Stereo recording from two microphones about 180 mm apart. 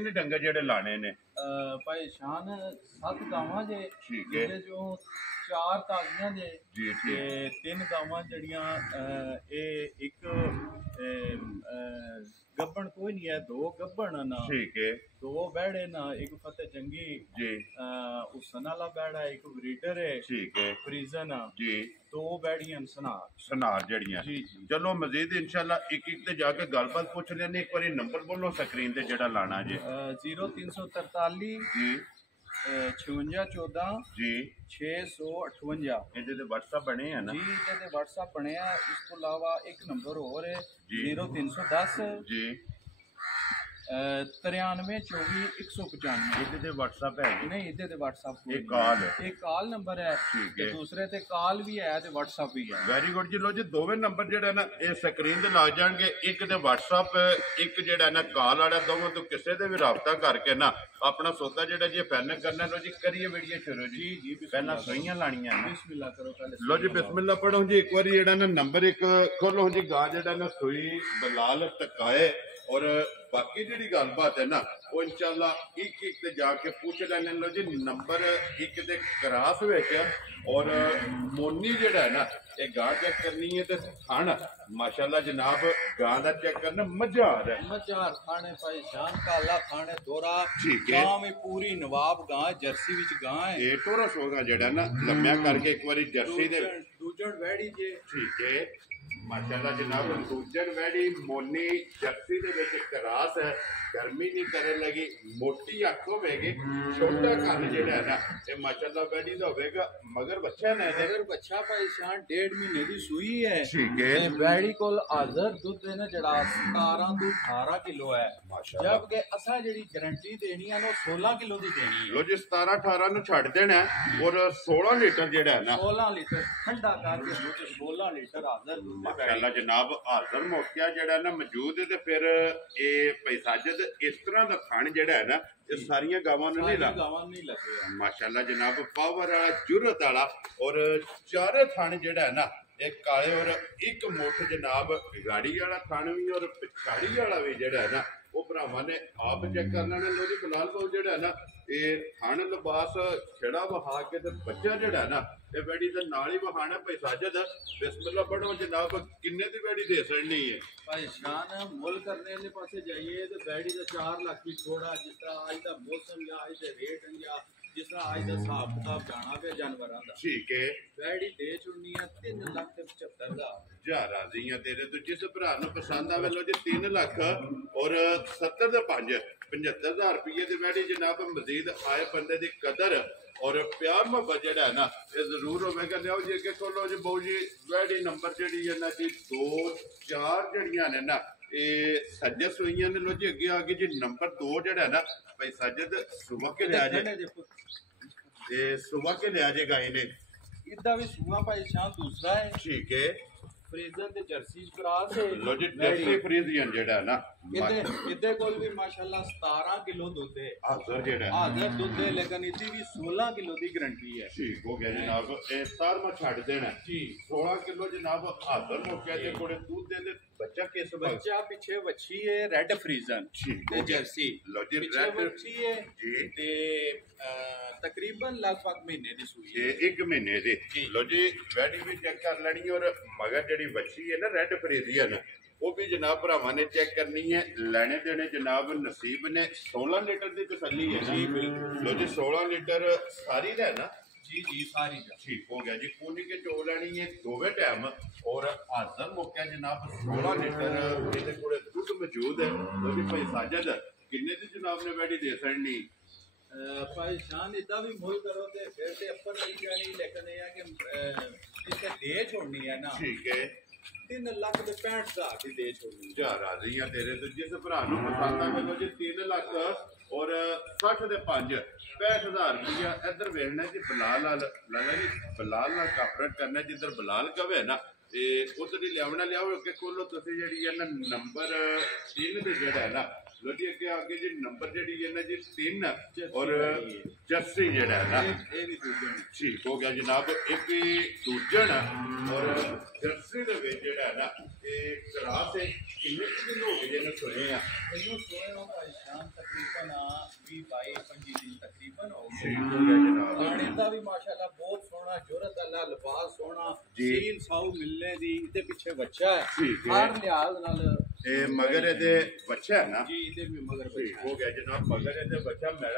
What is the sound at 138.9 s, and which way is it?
A man's voice, 40° left (ahead or behind).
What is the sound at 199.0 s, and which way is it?
A man's voice, 55° left (ahead or behind).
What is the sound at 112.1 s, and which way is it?
A man's voice, 55° right (ahead or behind).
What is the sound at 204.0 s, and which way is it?
A man's voice, 40° left (ahead or behind).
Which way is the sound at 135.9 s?
85° left.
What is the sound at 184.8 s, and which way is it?
A man's voice, 15° right (ahead or behind).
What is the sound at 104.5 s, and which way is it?
Speech, 40° right (ahead or behind).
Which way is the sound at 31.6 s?
35° right (ahead or behind).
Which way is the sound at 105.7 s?
65° right (ahead or behind).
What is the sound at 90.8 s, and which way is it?
Speech, 35° left (ahead or behind).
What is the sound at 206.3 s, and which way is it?
A man's voice, 65° left (ahead or behind).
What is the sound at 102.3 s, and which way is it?
Speech, 20° right (ahead or behind).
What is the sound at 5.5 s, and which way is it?
A man's voice, 5° right (ahead or behind).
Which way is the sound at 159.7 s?
35° left (ahead or behind).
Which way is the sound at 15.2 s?
15° right (ahead or behind).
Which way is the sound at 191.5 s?
40° left (ahead or behind).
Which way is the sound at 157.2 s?
20° right (ahead or behind).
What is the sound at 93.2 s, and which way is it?
A man's voice, 40° left (ahead or behind).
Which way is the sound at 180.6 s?
60° right (ahead or behind).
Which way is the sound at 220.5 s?
45° right (ahead or behind).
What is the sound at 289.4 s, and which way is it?
A man's voice, 35° left (ahead or behind).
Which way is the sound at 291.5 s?
20° left (ahead or behind).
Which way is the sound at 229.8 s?
55° right (ahead or behind).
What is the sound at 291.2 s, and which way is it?
Speech, centre (ahead or behind).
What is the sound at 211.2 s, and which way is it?
A man's voice, 40° left (ahead or behind).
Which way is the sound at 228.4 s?
65° right (ahead or behind).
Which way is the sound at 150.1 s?
20° right (ahead or behind).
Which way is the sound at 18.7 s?
15° right (ahead or behind).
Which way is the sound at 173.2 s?
60° right (ahead or behind).